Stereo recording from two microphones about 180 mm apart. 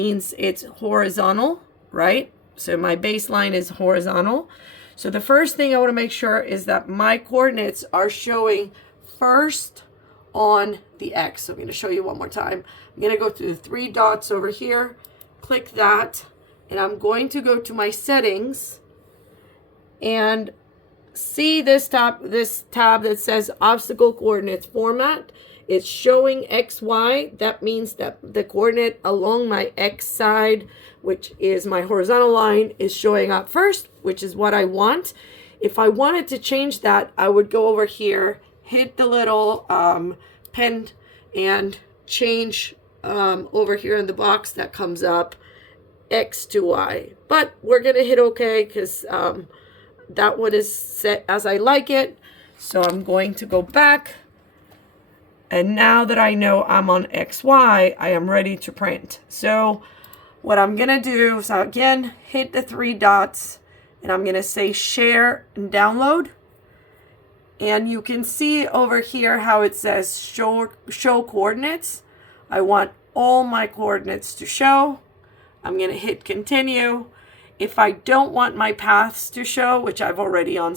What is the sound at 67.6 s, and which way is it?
Speech, 15° left (ahead or behind).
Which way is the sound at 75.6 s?
Centre (ahead or behind).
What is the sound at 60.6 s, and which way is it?
Speech, 20° left (ahead or behind).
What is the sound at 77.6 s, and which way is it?
Speech, centre (ahead or behind).